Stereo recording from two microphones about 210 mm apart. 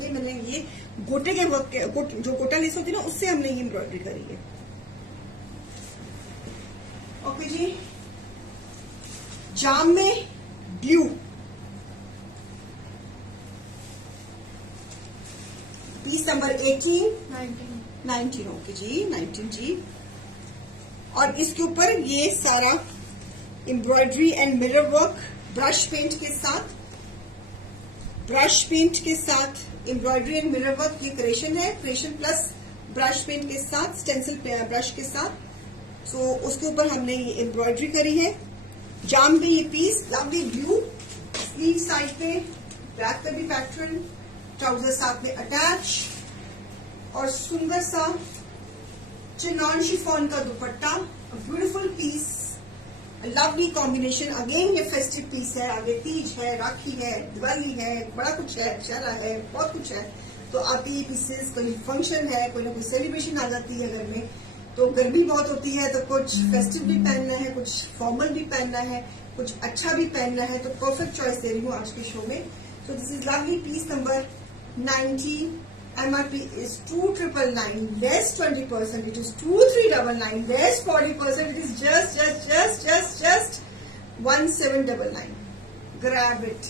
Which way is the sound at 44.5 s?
15° left (ahead or behind).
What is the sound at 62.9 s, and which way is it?
A woman's voice, 20° left (ahead or behind).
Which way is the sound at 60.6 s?
15° left (ahead or behind).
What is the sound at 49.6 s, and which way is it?
A woman's voice, 15° left (ahead or behind).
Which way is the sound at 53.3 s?
25° left (ahead or behind).